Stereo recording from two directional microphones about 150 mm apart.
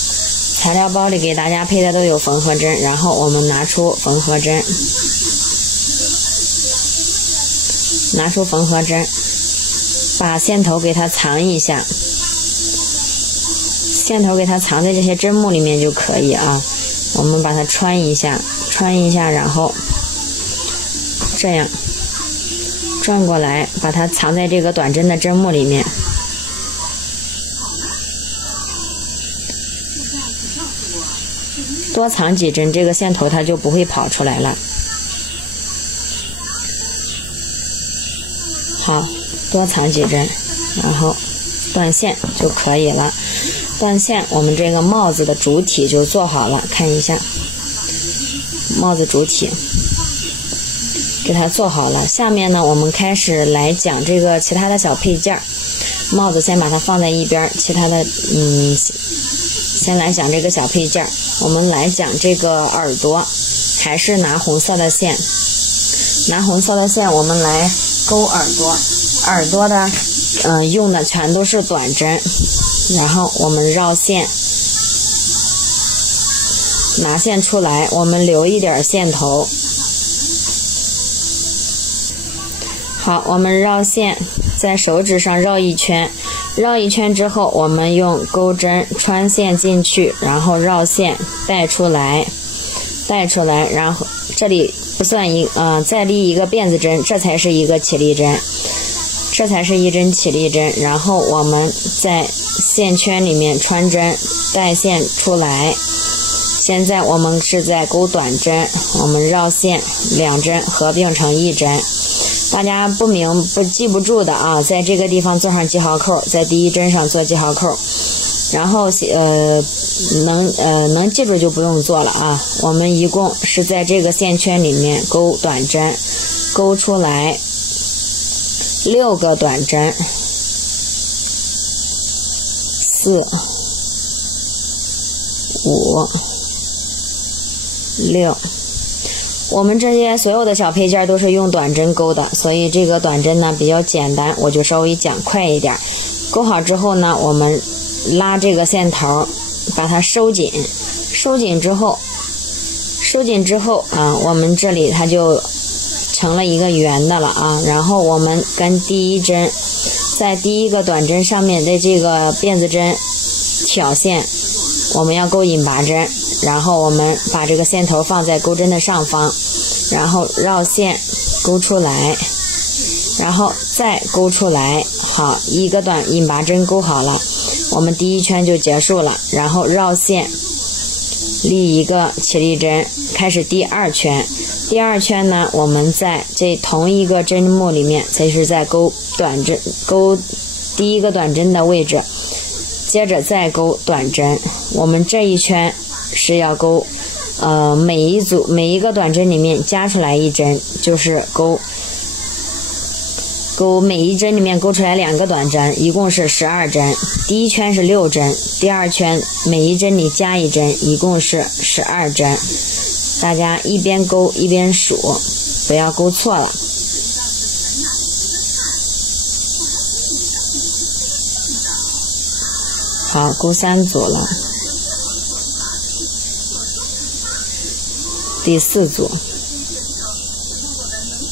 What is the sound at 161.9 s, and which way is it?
Speech, 40° left (ahead or behind).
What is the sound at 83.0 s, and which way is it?
Speech, 40° left (ahead or behind).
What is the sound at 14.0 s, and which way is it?
Speech, 45° left (ahead or behind).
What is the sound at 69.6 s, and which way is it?
Speech, 20° right (ahead or behind).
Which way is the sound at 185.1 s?
40° left (ahead or behind).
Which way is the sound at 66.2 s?
45° left (ahead or behind).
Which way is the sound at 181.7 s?
40° left (ahead or behind).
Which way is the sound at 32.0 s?
45° left (ahead or behind).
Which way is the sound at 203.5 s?
40° left (ahead or behind).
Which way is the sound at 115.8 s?
40° left (ahead or behind).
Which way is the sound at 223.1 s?
45° left (ahead or behind).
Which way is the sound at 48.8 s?
45° left (ahead or behind).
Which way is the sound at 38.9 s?
55° left (ahead or behind).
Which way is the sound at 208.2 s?
40° left (ahead or behind).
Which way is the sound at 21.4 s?
50° left (ahead or behind).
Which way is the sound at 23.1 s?
50° left (ahead or behind).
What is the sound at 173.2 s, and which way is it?
Speech, 40° left (ahead or behind).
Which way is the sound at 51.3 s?
45° left (ahead or behind).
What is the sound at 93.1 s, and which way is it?
Speech, 40° left (ahead or behind).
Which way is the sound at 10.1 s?
40° left (ahead or behind).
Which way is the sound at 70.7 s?
45° left (ahead or behind).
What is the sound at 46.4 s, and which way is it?
Speech, 45° left (ahead or behind).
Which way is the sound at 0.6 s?
50° left (ahead or behind).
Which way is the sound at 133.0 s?
45° left (ahead or behind).